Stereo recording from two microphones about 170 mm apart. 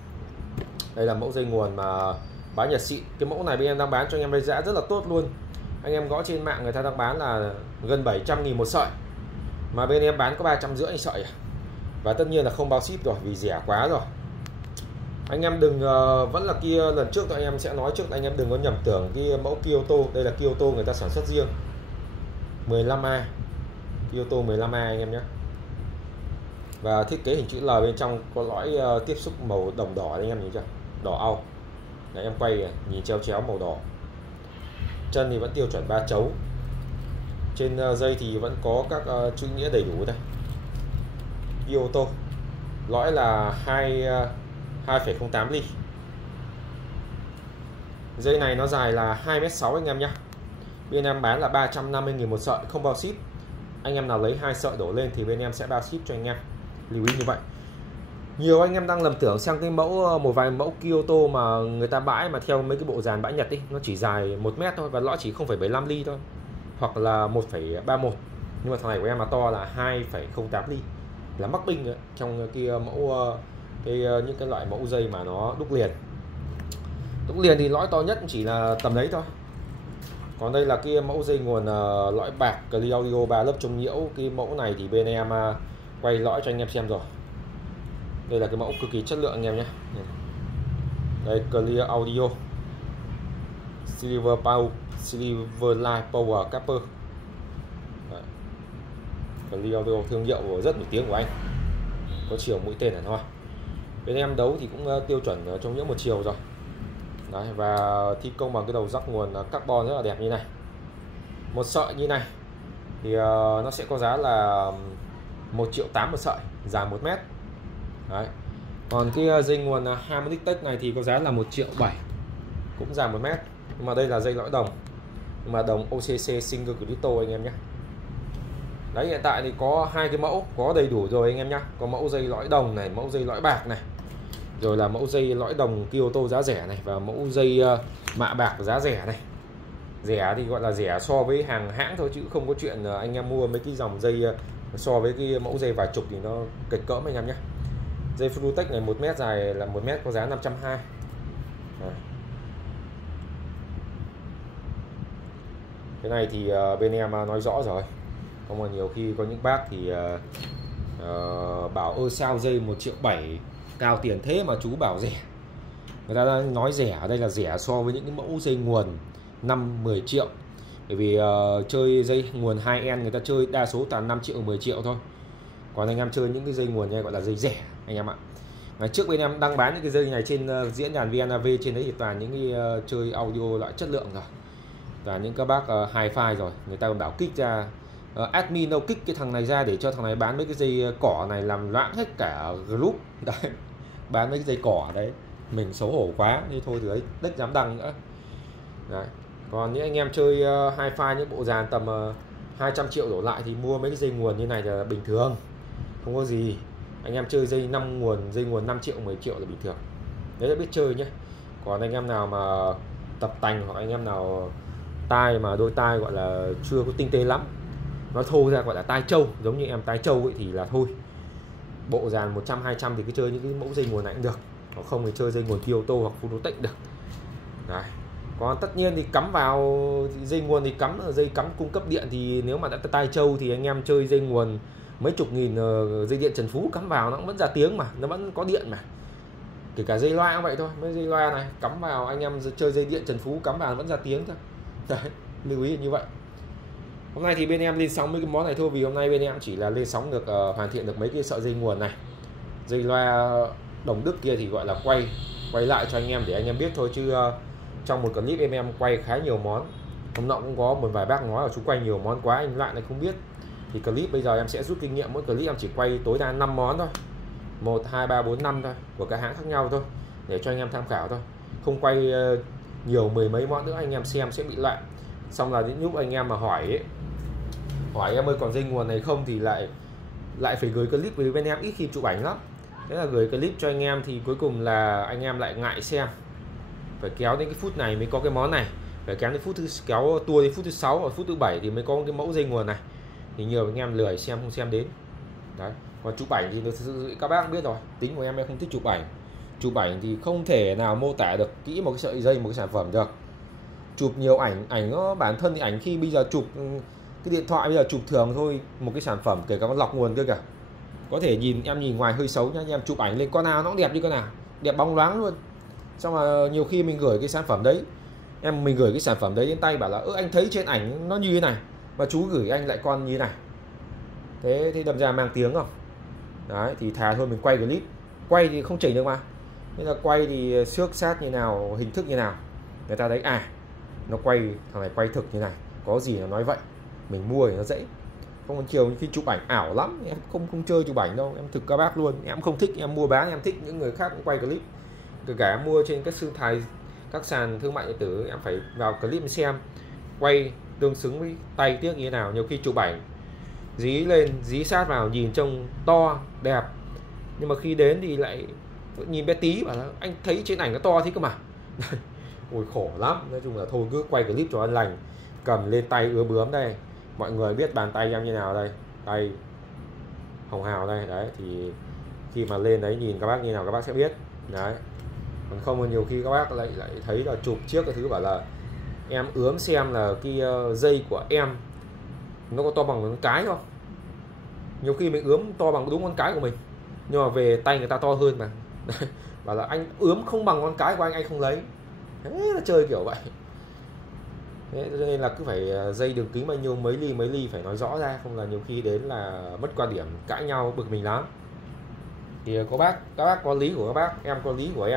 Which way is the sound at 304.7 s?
30° right (ahead or behind).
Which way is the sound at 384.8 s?
15° right (ahead or behind).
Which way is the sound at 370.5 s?
20° right (ahead or behind).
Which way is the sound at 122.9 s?
20° right (ahead or behind).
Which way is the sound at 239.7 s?
25° right (ahead or behind).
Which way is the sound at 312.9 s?
30° right (ahead or behind).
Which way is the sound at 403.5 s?
10° right (ahead or behind).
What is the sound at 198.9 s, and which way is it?
Speech, 25° right (ahead or behind).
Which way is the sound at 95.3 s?
30° right (ahead or behind).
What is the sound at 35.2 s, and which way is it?
Speech, 30° right (ahead or behind).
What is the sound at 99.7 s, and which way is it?
Speech, 30° right (ahead or behind).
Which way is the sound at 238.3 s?
15° right (ahead or behind).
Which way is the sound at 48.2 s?
25° right (ahead or behind).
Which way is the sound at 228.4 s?
15° right (ahead or behind).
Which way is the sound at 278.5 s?
Centre (ahead or behind).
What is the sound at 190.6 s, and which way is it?
Speech, 20° right (ahead or behind).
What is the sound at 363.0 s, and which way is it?
Speech, 20° right (ahead or behind).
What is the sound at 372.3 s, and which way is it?
Speech, 20° right (ahead or behind).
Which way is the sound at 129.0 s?
15° right (ahead or behind).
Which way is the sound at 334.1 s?
15° right (ahead or behind).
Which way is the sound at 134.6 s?
35° right (ahead or behind).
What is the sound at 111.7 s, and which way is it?
Speech, 25° right (ahead or behind).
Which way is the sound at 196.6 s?
25° right (ahead or behind).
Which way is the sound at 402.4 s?
55° left (ahead or behind).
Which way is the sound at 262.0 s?
20° right (ahead or behind).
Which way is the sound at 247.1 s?
40° right (ahead or behind).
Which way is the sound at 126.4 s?
15° right (ahead or behind).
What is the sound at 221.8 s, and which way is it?
A man's voice, 25° right (ahead or behind).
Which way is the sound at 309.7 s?
20° right (ahead or behind).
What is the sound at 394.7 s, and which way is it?
A man's voice, 25° right (ahead or behind).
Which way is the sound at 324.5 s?
25° right (ahead or behind).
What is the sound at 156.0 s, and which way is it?
Speech, 20° right (ahead or behind).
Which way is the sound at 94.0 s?
30° right (ahead or behind).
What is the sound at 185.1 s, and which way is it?
Speech, 30° right (ahead or behind).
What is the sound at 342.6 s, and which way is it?
Speech, 25° right (ahead or behind).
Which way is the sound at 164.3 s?
35° right (ahead or behind).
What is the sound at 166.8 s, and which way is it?
Speech, 25° right (ahead or behind).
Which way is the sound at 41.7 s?
25° right (ahead or behind).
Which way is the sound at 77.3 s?
25° right (ahead or behind).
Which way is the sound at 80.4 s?
25° right (ahead or behind).